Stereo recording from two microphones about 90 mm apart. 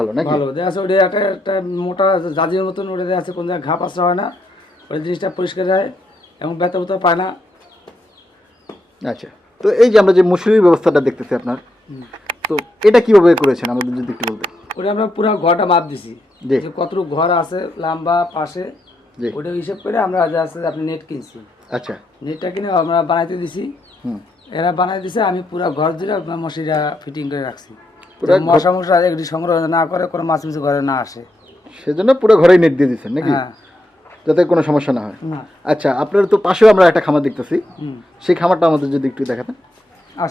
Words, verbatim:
ভালো নাকি ভালো দেখা আছে ওটা একটা একটা মোটা জাজির মতন ওটা দেখা আছে কোন জায়গায় ঘা পাসরা হয় না ওই জিনিসটা পরিষ্কার হয় এবং ব্যথা ব্যথা পায় না আচ্ছা তো এই যে আমরা যে মশারির ব্যবস্থাটা দেখতেছি আপনার তো এটা কিভাবে করেছেন আমাদের যদি একটু বলতেন ওটা আমরা পুরো ঘরটা মাপ দিছি যে কতটুকু ঘর আছে লম্বা পাশে ওটা হিসাব করে আমরা যা আছে আপনি নেট কিনছি আচ্ছা নেটটা কিনে আমরা বানাইতে দিছি হুম এরা বানাই দিছে আমি পুরো ঘর জুড়ে মশারিটা ফিটিং করে রাখছি পুরো মশা মশা একটি সংগ্রহ না করে কোনো মাছ মিছ ঘরে না আসে সেজন্য পুরো ঘরেই নেট দিয়ে দিয়েছেন নাকি হ্যাঁ যাতে কোনো সমস্যা না হয় আচ্ছা আপনার তো পাশেও আমরা একটা খামার দেখতেছি সেই খামারটা আমাদের যদি একটু দেখাতেন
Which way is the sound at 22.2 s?
50° left (ahead or behind).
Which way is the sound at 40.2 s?
45° left (ahead or behind).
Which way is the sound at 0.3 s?
60° left (ahead or behind).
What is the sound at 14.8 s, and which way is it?
Speech, 90° left.